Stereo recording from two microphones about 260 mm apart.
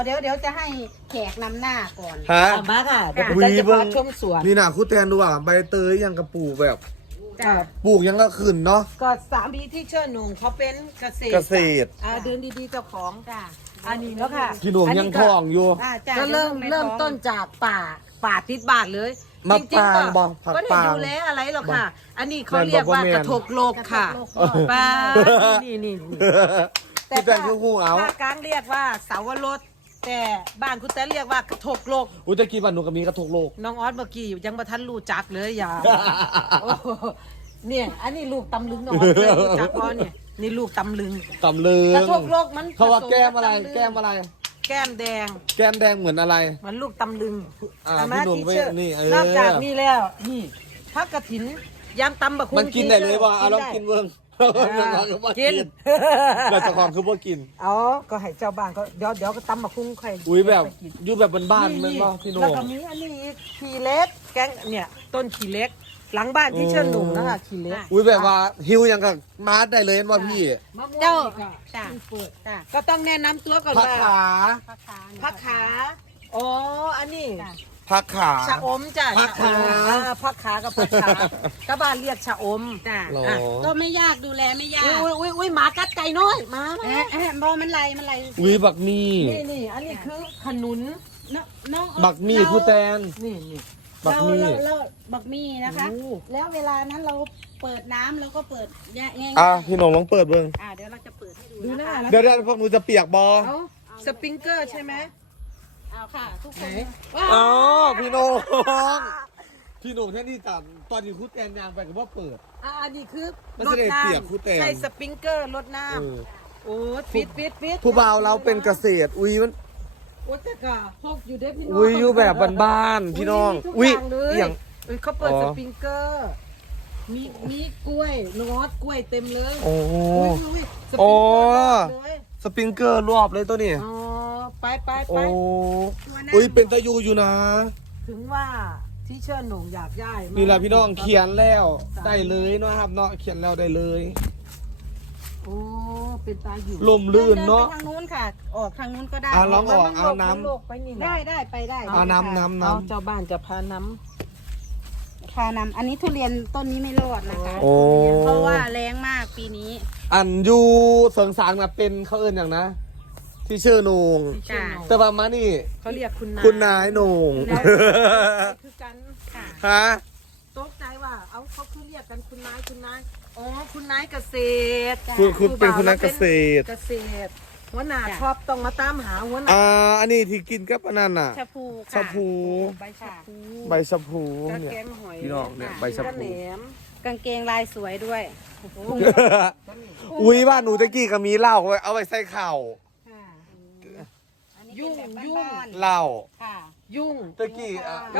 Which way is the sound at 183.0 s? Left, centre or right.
Centre.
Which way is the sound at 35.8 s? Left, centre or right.
Centre.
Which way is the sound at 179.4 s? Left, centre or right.
Left.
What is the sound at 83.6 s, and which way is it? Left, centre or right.
Speech, centre.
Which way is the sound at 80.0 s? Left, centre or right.
Centre.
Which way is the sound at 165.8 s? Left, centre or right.
Centre.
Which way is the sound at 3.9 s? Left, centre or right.
Left.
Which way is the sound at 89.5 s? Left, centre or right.
Centre.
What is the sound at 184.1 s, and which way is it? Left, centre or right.
Speech, left.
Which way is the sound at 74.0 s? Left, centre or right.
Centre.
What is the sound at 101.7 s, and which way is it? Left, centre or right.
A man's voice, left.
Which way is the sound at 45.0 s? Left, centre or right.
Centre.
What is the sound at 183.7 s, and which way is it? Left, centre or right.
Speech, left.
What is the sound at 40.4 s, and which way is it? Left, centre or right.
A man's voice, centre.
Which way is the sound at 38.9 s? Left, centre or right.
Right.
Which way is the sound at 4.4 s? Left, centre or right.
Centre.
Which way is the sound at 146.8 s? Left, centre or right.
Right.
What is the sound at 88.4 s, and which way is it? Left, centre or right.
A woman's voice, centre.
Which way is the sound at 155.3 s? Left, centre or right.
Centre.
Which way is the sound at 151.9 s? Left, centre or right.
Right.